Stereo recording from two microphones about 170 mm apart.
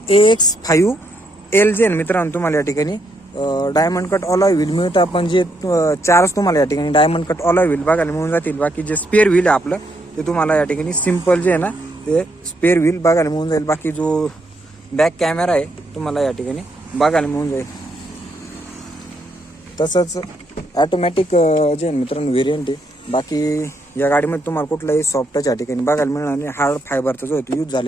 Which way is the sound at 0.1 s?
30° left (ahead or behind).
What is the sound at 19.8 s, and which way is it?
Speech, 25° left (ahead or behind).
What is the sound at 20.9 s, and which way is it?
Speech, 35° left (ahead or behind).